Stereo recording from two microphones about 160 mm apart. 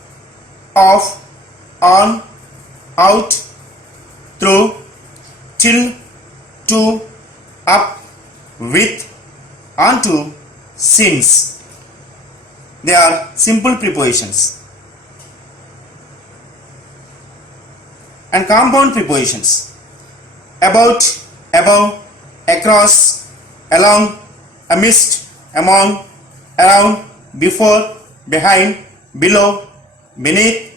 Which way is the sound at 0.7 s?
15° left (ahead or behind).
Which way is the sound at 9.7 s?
20° left (ahead or behind).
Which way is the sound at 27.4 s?
20° left (ahead or behind).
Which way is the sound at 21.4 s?
25° left (ahead or behind).